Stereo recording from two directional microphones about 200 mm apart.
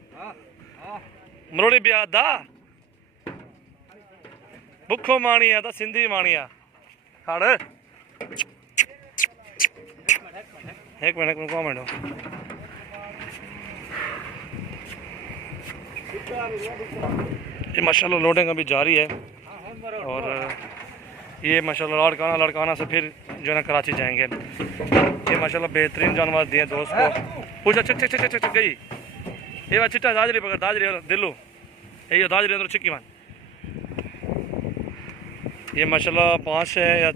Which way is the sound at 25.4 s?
15° left (ahead or behind).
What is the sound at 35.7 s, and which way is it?
Speech, 25° left (ahead or behind).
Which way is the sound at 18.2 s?
30° left (ahead or behind).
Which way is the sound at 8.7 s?
40° left (ahead or behind).